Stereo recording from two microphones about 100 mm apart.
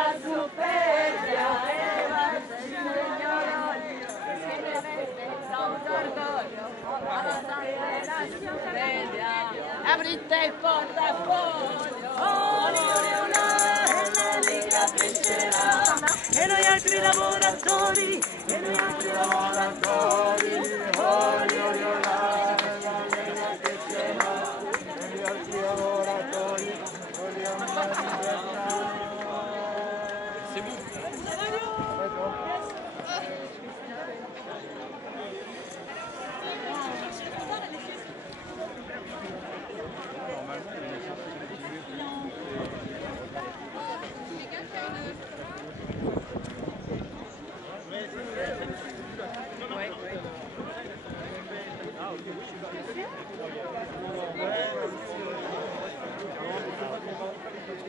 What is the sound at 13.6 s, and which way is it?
Music, 10° right (ahead or behind).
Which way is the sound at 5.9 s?
20° right (ahead or behind).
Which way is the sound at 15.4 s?
10° right (ahead or behind).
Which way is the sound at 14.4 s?
40° right (ahead or behind).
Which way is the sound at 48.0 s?
20° right (ahead or behind).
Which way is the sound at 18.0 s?
35° right (ahead or behind).